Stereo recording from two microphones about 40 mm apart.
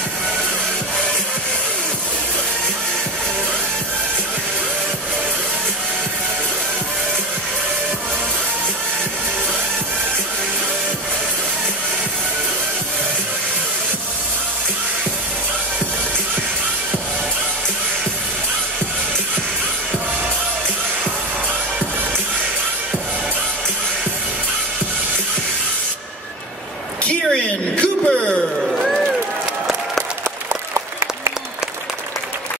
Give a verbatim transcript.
Kieran Cooper.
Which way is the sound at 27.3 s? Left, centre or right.
Left.